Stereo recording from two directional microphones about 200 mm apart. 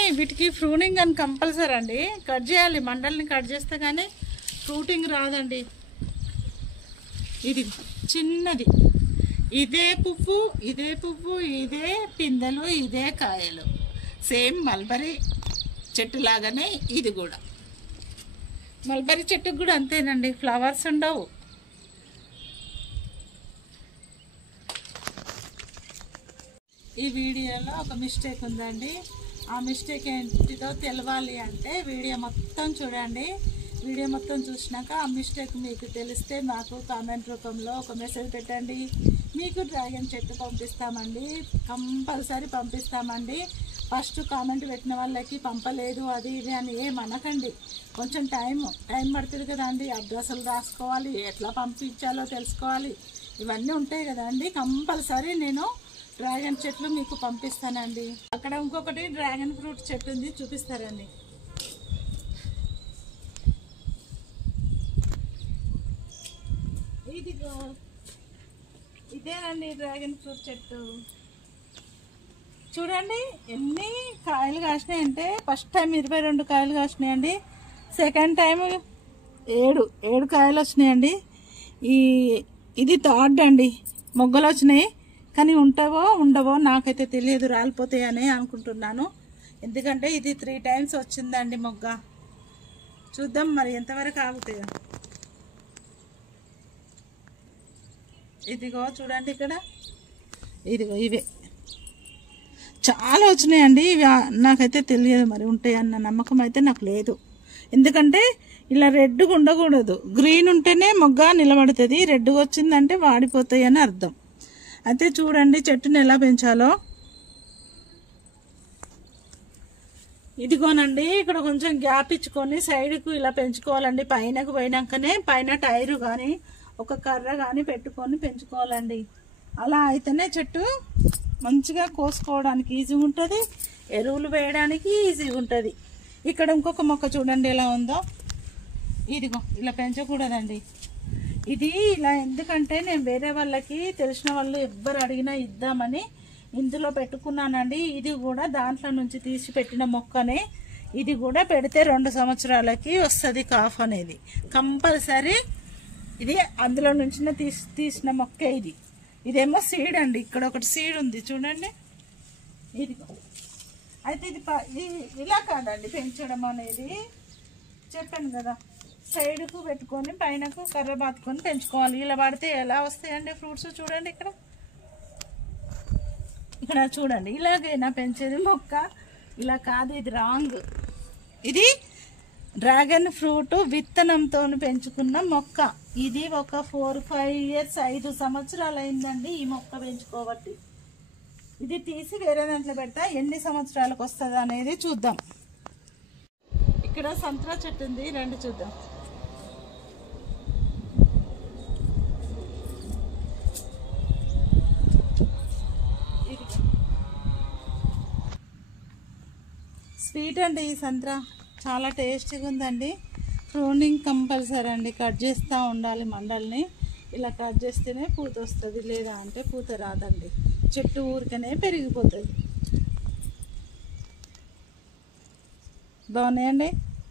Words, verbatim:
వీటికి ఫ్రూనింగ్ అని కంపల్సరీ అండి, కట్ చేయాలి. మండల్ని కట్ చేస్తే కానీ ఫ్రూటింగ్ రాదండి. ఇది చిన్నది, ఇదే పువ్వు, ఇదే పువ్వు, ఇదే పిందెలు, ఇదే కాయలు, సేమ్ మల్బరీ చెట్టు లాగానే ఇది కూడా. మల్బరీ చెట్టుకు కూడా అంతేనండి, ఫ్లవర్స్ ఉండవు. ఈ వీడియోలో ఒక మిస్టేక్ ఉందండి. ఆ మిస్టేక్ ఏంటిదో తెలవాలి అంటే వీడియో మొత్తం చూడండి. వీడియో మొత్తం చూసినాక ఆ మిస్టేక్ మీకు తెలిస్తే మాకు కామెంట్ రూపంలో ఒక మెసేజ్ పెట్టండి. మీకు డ్రాగన్ చెట్టు పంపిస్తామండి, కంపల్సరీ పంపిస్తామండి. ఫస్ట్ కామెంట్ పెట్టిన వాళ్ళకి పంపలేదు అది ఇది అని ఏమనకండి. కొంచెం టైం టైం పడుతుంది కదండి, అడ్రస్లు రాసుకోవాలి, ఎట్లా పంపించాలో తెలుసుకోవాలి, ఇవన్నీ ఉంటాయి కదండి. కంపల్సరీ నేను డ్రాగన్ చెట్లు మీకు పంపిస్తానండి. అక్కడ ఇంకొకటి డ్రాగన్ ఫ్రూట్ చెట్టు ఉంది, చూపిస్తారండి. ఇదిగో ఇదేనండి డ్రాగన్ ఫ్రూట్ చెట్టు. చూడండి ఎన్ని కాయలు కాసినాయి అంటే, ఫస్ట్ టైం ఇరవై రెండు కాయలు కాసినాయండి, సెకండ్ టైం ఏడు ఏడు కాయలు వచ్చినాయండి. ఈ ఇది థర్డ్ అండి, మొగ్గలు వచ్చినాయి. కానీ ఉంటావో ఉండవో నాకైతే తెలియదు, రాలిపోతాయని అనుకుంటున్నాను. ఎందుకంటే ఇది త్రీ టైమ్స్ వచ్చిందండి మొగ్గ. చూద్దాం మరి ఎంతవరకు ఆగుతాయో. ఇదిగో చూడండి ఇక్కడ, ఇదిగో ఇవే చాలా వచ్చినాయండి. ఇవి నాకైతే తెలియదు, మరి ఉంటాయన్న నమ్మకం అయితే నాకు లేదు. ఎందుకంటే ఇలా రెడ్గా ఉండకూడదు, గ్రీన్ ఉంటేనే మొగ్గ నిలబడుతుంది. రెడ్గా వచ్చిందంటే వాడిపోతాయి అని అర్థం. అయితే చూడండి చెట్టుని ఎలా పెంచాలో. ఇదిగోనండి ఇక్కడ కొంచెం గ్యాప్ ఇచ్చుకొని సైడ్కు ఇలా పెంచుకోవాలండి. పైనకు పోయినాకనే పైన టైరు కానీ ఒక కర్ర కానీ పెట్టుకొని పెంచుకోవాలండి. అలా అయితేనే చెట్టు మంచిగా కోసుకోవడానికి ఈజీగా ఉంటుంది, ఎరువులు వేయడానికి ఈజీగా ఉంటుంది. ఇక్కడ ఇంకొక మొక్క చూడండి ఎలా ఉందో. ఇదిగో ఇలా పెంచకూడదండి. ఇది ఇలా ఎందుకంటే నేను వేరే వాళ్ళకి తెలిసిన వాళ్ళు ఎవ్వరు అడిగినా ఇద్దామని ఇందులో పెట్టుకున్నానండి. ఇది కూడా దాంట్లో నుంచి తీసి పెట్టిన మొక్కనే. ఇది కూడా పెడితే రెండు సంవత్సరాలకి వస్తుంది కాఫ్ అనేది కంపల్సరీ. ఇది అందులో నుంచి తీసి తీసిన మొక్క. ఇది ఇదేమో సీడ్ అండి. ఇక్కడ ఒకటి సీడ్ ఉంది చూడండి. ఇదిగో అయితే ఇది ఇలా కాదండి పెంచడం అనేది, చెప్పాను కదా, సైడ్కు పెట్టుకొని పైనకు కర్ర బాతుకొని పెంచుకోవాలి. ఇలా పడితే ఎలా వస్తాయండి ఫ్రూట్స్? చూడండి ఇక్కడ ఇక్కడ చూడండి. ఇలాగైనా పెంచేది మొక్క, ఇలా కాదు, ఇది రాంగ్. ఇది డ్రాగన్ ఫ్రూట్ విత్తనంతో పెంచుకున్న మొక్క. ఇది ఒక ఫోర్ ఫైవ్ ఇయర్స్ ఐదు సంవత్సరాలు అయిందండి ఈ మొక్క పెంచుకోబట్టి. ఇది తీసి వేరే దాంట్లో పెడతా, ఎన్ని సంవత్సరాలకు వస్తుంది అనేది చూద్దాం. ఇక్కడ సంత్రా చెట్టు ఉంది, రండి చూద్దాం. స్వీట్ అండి ఈ సంత్రా, చాలా టేస్టీగా ఉందండి. ప్రూనింగ్ కంపల్సరీ అండి, కట్ చేస్తూ ఉండాలి మండల్ని. ఇలా కట్ చేస్తేనే పూత వస్తుంది, లేదా అంటే పూత రాదండి. చెట్టు ఊరికనే పెరిగిపోతుంది. బాగున్నాయండి.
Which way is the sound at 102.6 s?
45° right (ahead or behind).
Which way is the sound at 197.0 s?
10° left (ahead or behind).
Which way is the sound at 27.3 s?
25° left (ahead or behind).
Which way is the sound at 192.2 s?
40° left (ahead or behind).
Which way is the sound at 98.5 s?
45° right (ahead or behind).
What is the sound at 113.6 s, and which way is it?
Speech, 45° right (ahead or behind).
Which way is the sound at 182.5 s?
55° left (ahead or behind).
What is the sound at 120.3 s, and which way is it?
Speech, 25° right (ahead or behind).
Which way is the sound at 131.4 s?
30° right (ahead or behind).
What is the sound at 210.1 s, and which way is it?
A woman's voice, 15° right (ahead or behind).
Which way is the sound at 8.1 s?
55° left (ahead or behind).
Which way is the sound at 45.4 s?
25° left (ahead or behind).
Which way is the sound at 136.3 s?
15° right (ahead or behind).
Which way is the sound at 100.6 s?
45° right (ahead or behind).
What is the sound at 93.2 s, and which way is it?
A woman's voice, 50° right (ahead or behind).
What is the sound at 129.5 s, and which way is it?
Speech, 30° right (ahead or behind).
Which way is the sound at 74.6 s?
20° right (ahead or behind).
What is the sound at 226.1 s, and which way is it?
Speech, 30° right (ahead or behind).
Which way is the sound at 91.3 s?
55° right (ahead or behind).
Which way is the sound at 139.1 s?
60° left (ahead or behind).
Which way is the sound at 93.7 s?
35° right (ahead or behind).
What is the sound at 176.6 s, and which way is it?
A woman's voice, 60° left (ahead or behind).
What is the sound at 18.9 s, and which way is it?
A woman's voice, 45° left (ahead or behind).